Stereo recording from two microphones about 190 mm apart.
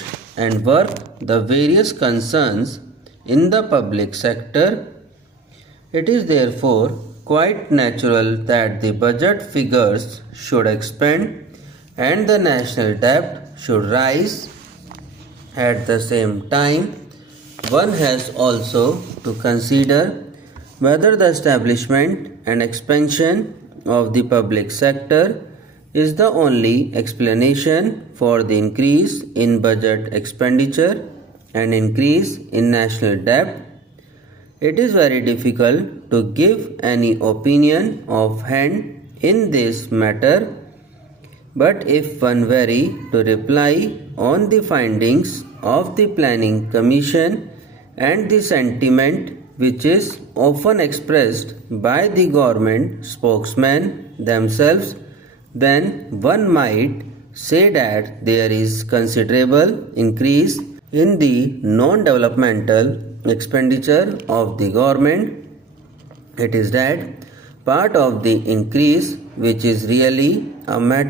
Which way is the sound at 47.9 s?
15° right (ahead or behind).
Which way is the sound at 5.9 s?
30° right (ahead or behind).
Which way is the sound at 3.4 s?
25° right (ahead or behind).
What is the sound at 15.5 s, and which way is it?
Speech, 20° right (ahead or behind).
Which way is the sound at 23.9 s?
20° right (ahead or behind).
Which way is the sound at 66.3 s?
15° right (ahead or behind).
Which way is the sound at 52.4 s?
15° right (ahead or behind).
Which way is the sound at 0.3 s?
30° right (ahead or behind).